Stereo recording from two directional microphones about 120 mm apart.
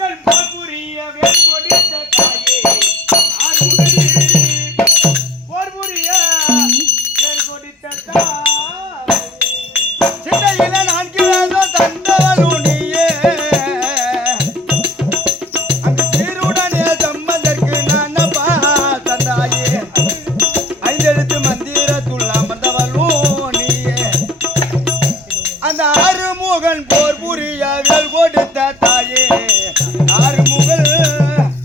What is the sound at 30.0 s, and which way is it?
Music, 15° right (ahead or behind).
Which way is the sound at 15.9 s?
15° right (ahead or behind).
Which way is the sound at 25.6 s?
15° right (ahead or behind).